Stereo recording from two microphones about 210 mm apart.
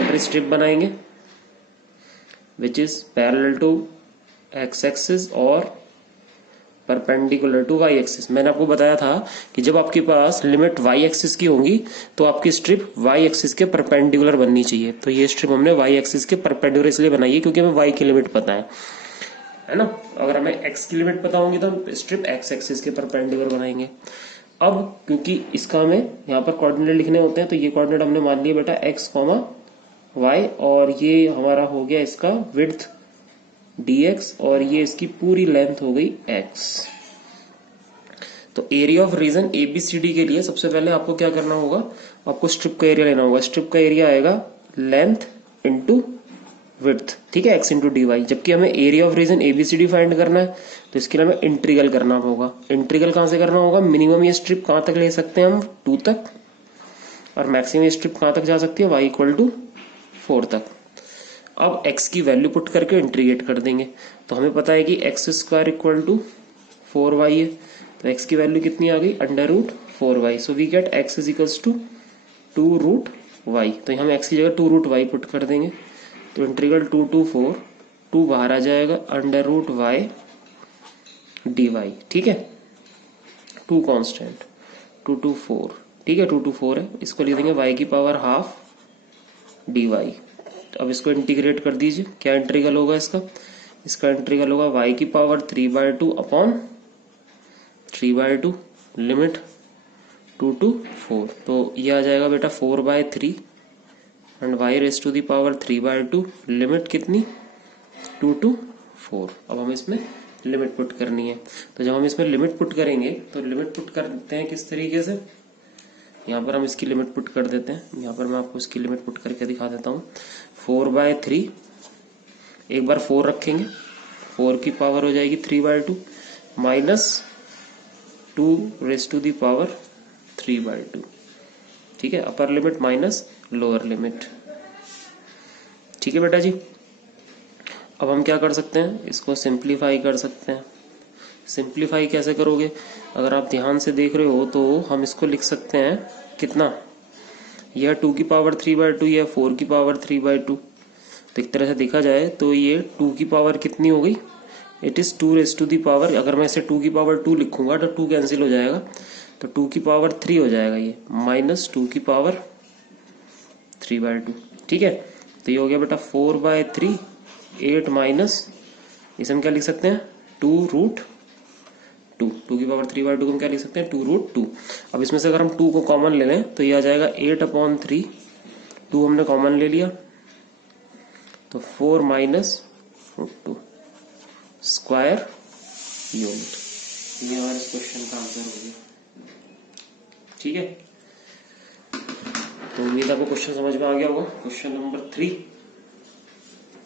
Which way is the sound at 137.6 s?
55° right (ahead or behind).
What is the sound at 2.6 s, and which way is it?
Speech, 50° right (ahead or behind).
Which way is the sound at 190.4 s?
50° right (ahead or behind).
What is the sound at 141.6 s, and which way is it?
Speech, 55° right (ahead or behind).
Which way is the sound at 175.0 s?
55° right (ahead or behind).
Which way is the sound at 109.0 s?
55° right (ahead or behind).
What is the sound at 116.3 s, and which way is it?
Speech, 55° right (ahead or behind).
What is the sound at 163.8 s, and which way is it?
Speech, 55° right (ahead or behind).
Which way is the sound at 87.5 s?
50° right (ahead or behind).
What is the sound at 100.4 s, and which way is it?
Speech, 55° right (ahead or behind).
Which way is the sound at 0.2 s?
50° right (ahead or behind).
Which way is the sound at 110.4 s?
55° right (ahead or behind).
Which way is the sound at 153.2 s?
55° right (ahead or behind).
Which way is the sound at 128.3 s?
50° right (ahead or behind).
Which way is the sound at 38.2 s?
55° right (ahead or behind).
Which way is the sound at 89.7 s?
50° right (ahead or behind).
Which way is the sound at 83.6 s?
50° right (ahead or behind).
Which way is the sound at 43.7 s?
45° right (ahead or behind).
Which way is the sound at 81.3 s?
50° right (ahead or behind).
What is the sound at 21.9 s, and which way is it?
Speech, 55° right (ahead or behind).